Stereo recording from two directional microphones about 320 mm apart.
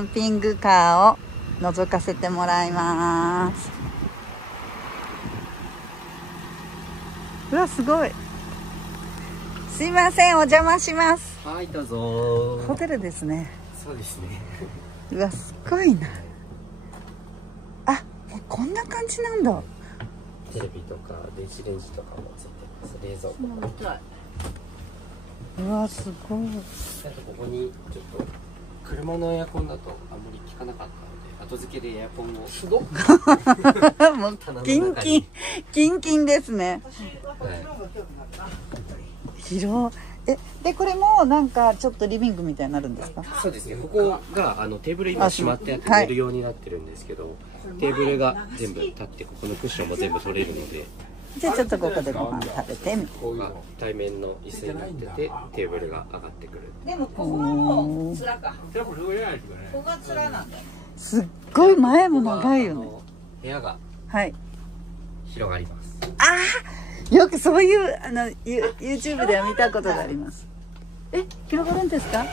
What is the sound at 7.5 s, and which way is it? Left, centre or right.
Speech, centre.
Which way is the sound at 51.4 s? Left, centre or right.
Centre.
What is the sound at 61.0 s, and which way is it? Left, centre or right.
Speech, centre.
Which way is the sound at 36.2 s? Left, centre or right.
Centre.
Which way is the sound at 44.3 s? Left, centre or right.
Right.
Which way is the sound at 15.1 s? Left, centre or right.
Centre.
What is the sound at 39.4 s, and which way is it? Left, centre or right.
Speech, centre.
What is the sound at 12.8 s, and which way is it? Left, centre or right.
Speech, centre.